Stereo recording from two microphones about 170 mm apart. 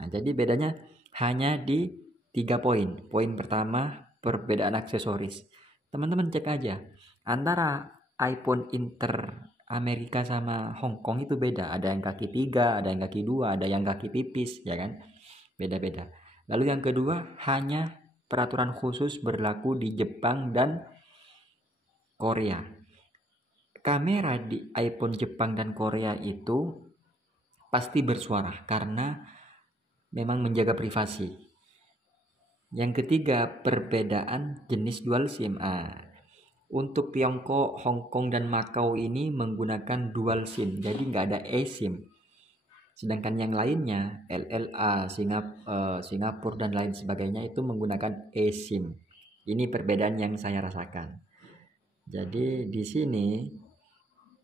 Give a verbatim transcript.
Nah, jadi bedanya hanya di tiga poin. Poin pertama, perbedaan aksesoris. Teman-teman cek aja. Antara iPhone Inter Amerika sama Hong Kong itu beda. Ada yang kaki tiga, ada yang kaki dua, ada yang kaki tipis, ya kan? Beda-beda. Lalu yang kedua, hanya peraturan khusus berlaku di Jepang dan Korea. Kamera di iPhone Jepang dan Korea itu pasti bersuara karena memang menjaga privasi. Yang ketiga, perbedaan jenis dual SIM. Ah, untuk Tiongkok, Hong Kong, dan Macau ini menggunakan dual SIM, jadi nggak ada eSIM. Sedangkan yang lainnya, L L A, Singap, uh, Singapura, dan lain sebagainya itu menggunakan eSIM. Ini perbedaan yang saya rasakan. Jadi di sini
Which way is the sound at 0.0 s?
35° right (ahead or behind).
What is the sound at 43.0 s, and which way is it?
Speech, 35° right (ahead or behind).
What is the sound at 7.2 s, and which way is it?
Speech, 20° right (ahead or behind).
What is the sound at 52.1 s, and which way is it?
Speech, 40° right (ahead or behind).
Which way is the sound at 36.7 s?
40° right (ahead or behind).